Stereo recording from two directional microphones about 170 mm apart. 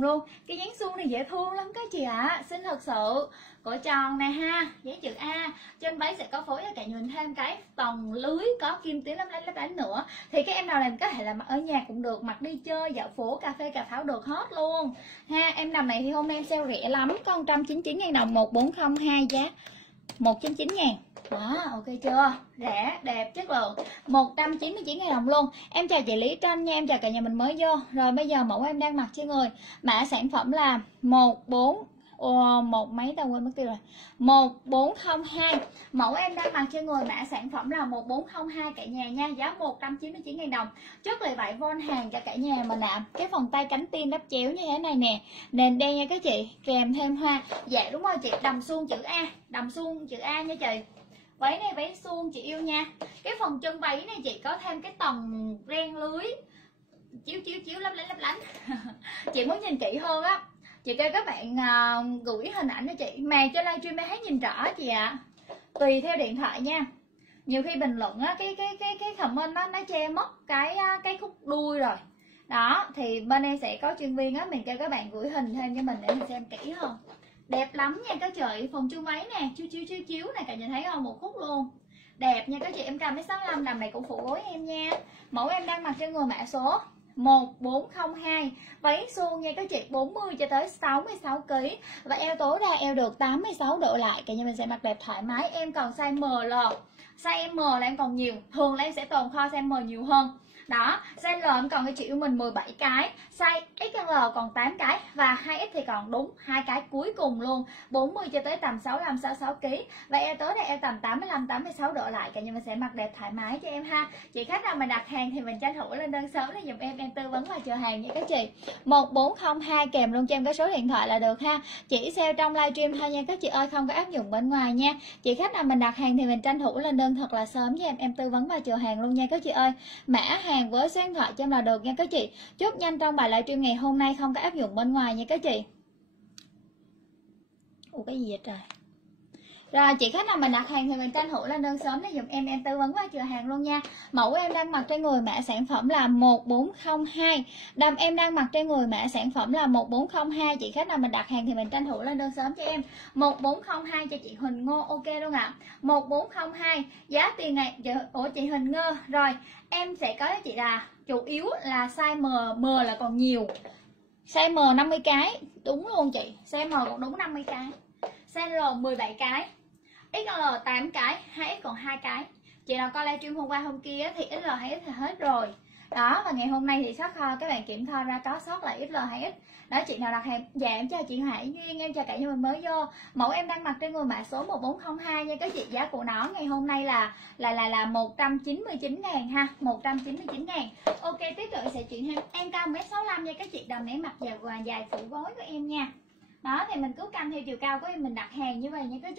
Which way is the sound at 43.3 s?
35° left (ahead or behind).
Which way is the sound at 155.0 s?
15° left (ahead or behind).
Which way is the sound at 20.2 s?
40° left (ahead or behind).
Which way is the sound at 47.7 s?
15° left (ahead or behind).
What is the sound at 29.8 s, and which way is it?
A woman's voice, 20° left (ahead or behind).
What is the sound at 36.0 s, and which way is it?
A woman's voice, 15° left (ahead or behind).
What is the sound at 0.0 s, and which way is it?
A woman's voice, 10° left (ahead or behind).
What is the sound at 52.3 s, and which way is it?
A woman's voice, 10° left (ahead or behind).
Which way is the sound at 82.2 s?
10° left (ahead or behind).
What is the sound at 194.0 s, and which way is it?
A woman's voice, 10° left (ahead or behind).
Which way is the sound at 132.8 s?
35° left (ahead or behind).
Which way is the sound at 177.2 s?
15° left (ahead or behind).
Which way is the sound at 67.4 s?
15° left (ahead or behind).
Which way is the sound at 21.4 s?
25° left (ahead or behind).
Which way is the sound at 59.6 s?
15° left (ahead or behind).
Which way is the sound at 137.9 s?
40° left (ahead or behind).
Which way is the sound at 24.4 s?
25° left (ahead or behind).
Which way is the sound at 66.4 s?
15° left (ahead or behind).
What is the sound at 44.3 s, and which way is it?
Speech, 35° left (ahead or behind).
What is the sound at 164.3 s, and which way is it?
A woman's voice, 35° left (ahead or behind).